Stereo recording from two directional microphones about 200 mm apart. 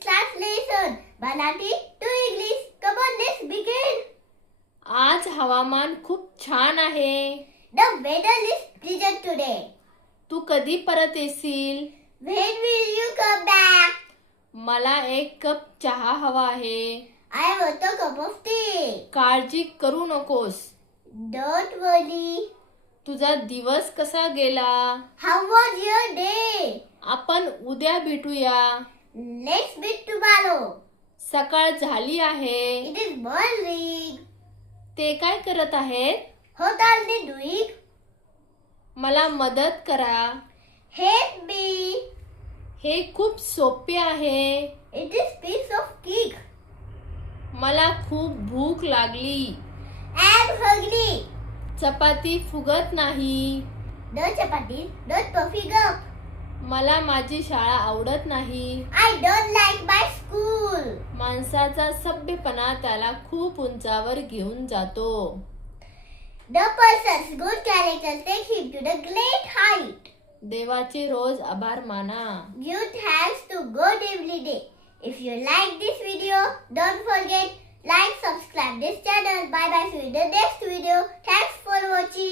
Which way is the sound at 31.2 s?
30° left (ahead or behind).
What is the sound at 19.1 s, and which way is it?
A woman's voice, 30° left (ahead or behind).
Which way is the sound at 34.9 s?
30° left (ahead or behind).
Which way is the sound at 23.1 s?
30° left (ahead or behind).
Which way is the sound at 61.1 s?
35° left (ahead or behind).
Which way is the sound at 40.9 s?
10° right (ahead or behind).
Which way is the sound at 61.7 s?
35° left (ahead or behind).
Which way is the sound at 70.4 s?
30° left (ahead or behind).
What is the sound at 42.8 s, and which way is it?
A woman's voice, 30° left (ahead or behind).